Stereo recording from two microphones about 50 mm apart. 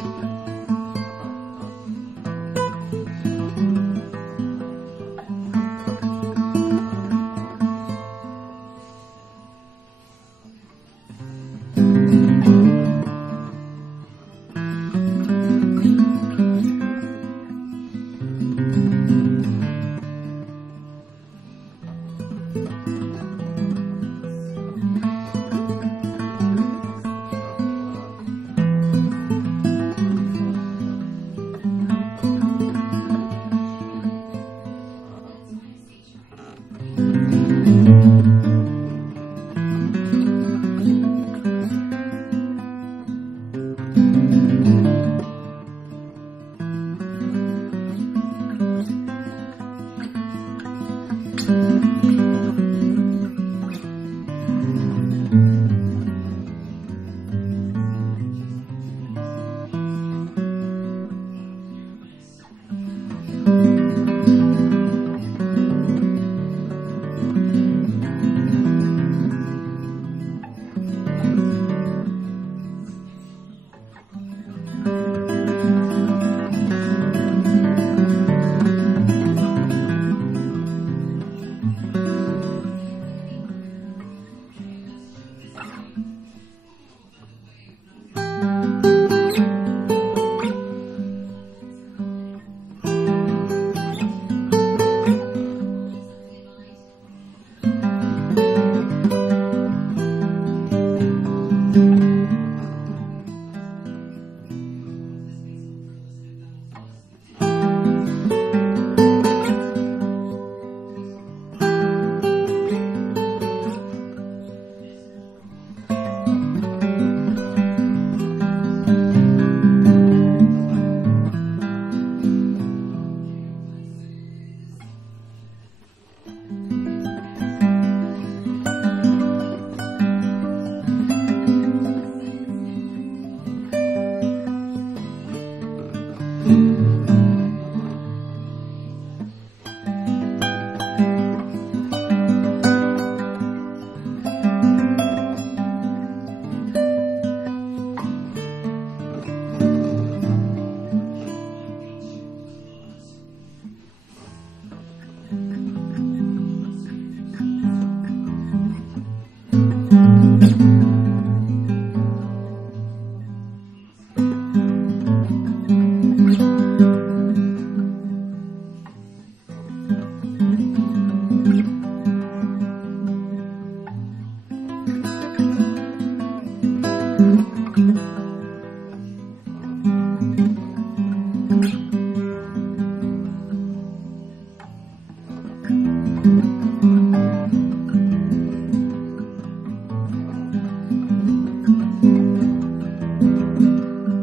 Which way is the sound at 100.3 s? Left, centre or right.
Right.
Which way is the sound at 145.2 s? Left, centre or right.
Right.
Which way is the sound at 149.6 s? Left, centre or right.
Right.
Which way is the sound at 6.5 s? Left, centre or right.
Right.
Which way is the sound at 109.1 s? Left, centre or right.
Right.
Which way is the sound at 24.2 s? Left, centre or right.
Right.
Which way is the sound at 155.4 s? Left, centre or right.
Right.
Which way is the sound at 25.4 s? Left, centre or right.
Right.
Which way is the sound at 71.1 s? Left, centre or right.
Right.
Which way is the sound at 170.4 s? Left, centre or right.
Right.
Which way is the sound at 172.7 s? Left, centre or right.
Right.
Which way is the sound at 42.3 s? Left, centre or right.
Right.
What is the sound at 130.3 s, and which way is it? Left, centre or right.
Guitar, right.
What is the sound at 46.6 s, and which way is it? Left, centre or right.
Guitar, right.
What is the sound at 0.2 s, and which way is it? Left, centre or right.
Music, right.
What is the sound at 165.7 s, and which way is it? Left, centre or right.
Guitar, right.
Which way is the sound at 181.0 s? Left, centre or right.
Right.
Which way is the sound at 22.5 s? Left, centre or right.
Right.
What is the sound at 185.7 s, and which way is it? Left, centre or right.
Guitar, right.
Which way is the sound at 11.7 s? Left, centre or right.
Right.